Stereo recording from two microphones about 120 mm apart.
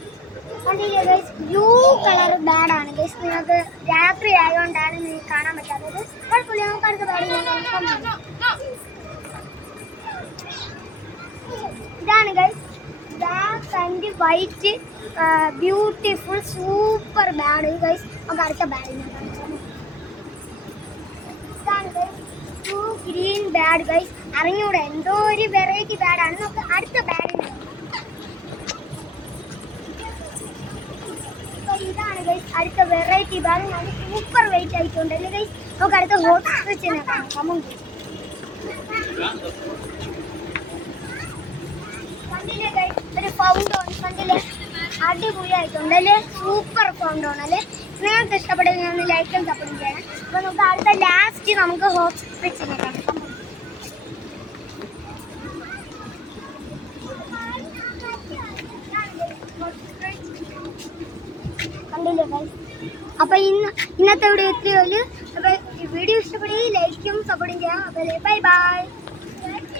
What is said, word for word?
കണ്ടില്ലേ guys, blue colour ബാഡാണ് guys. നിങ്ങൾക്ക് രാത്രി ആയതുകൊണ്ടാണ് നിങ്ങൾക്ക് കാണാൻ പറ്റാത്തത്. കുഴപ്പമില്ല, നമുക്ക് അടുത്ത ബാഡ് ഇതാണ് guys. Black and white beautiful super bad guys. നമുക്ക് അടുത്ത ബാഡ് ഇതാണ് guys. Blue green bad guys. അറിഞ്ഞൂടെ എന്തോ ഒരു വെറൈറ്റി ബാഡാണ്. നമുക്ക് അടുത്ത ബാഡ് ഇതാണ് ഗൈസ്. അടുത്ത വെറൈറ്റി ബാഡ് നല്ല സൂപ്പർ വെയിറ്റ് ആയിട്ടുണ്ടല്ലേ ഗൈസ്. നമുക്ക് അടുത്ത ഹോട്ട് സ്ട്രിച്ചിനെ കാണാം. കണ്ടില്ലേ ഗൈസ്, ഒരു ഫൗണ്ടോൺ കണ്ടില്ലേ, അടിപൊളിയായിട്ടുണ്ടല്ലേ, സൂപ്പർ ഫൗണ്ടോൺ അല്ലേ. നിങ്ങൾക്ക് ഇഷ്ടപ്പെടുന്ന ഞാൻ ലൈക്കും സപ്പോർട്ടും ചെയ്യണം. അപ്പോൾ നമുക്ക് അടുത്ത ലാസ്റ്റ് നമുക്ക് ഹോട്ട് സ്ട്രിച്ചിനെ കാണാം. കണ്ടില്ലേ ഗൈസ്. അപ്പോൾ ഇന്ന് ഇന്നത്തെ വീഡിയോ എത്തിയോല്. അപ്പോൾ ഈ വീഡിയോ ഇഷ്ടപ്പെടുകയും ലൈക്കും സപ്പോർട്ടും ചെയ്യാം. അപ്പോൾ ബൈ ബൈ.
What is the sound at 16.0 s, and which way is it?
A child's voice, 20° left (ahead or behind).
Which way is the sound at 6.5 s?
20° left (ahead or behind).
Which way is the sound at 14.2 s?
5° left (ahead or behind).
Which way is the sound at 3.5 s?
5° right (ahead or behind).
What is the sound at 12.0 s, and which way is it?
A child's voice, 10° right (ahead or behind).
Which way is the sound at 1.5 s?
90° left.